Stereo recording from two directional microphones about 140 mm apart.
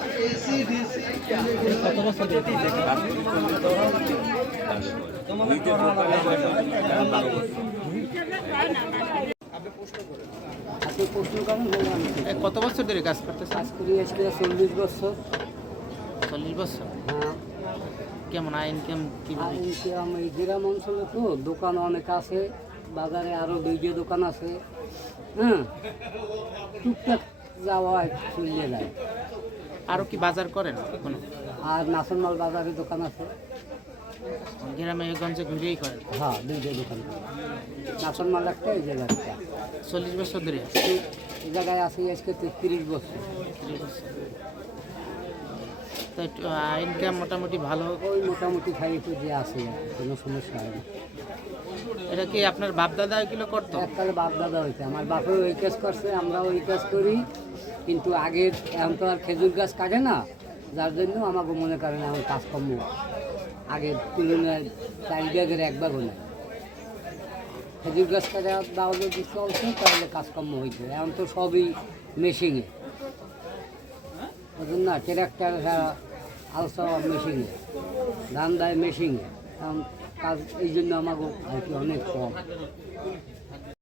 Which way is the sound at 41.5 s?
25° right (ahead or behind).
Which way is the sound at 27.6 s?
20° right (ahead or behind).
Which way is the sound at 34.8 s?
5° right (ahead or behind).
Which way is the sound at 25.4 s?
15° right (ahead or behind).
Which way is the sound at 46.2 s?
Centre (ahead or behind).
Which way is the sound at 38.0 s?
15° right (ahead or behind).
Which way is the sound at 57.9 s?
25° right (ahead or behind).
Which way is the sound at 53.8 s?
20° right (ahead or behind).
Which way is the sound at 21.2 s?
15° right (ahead or behind).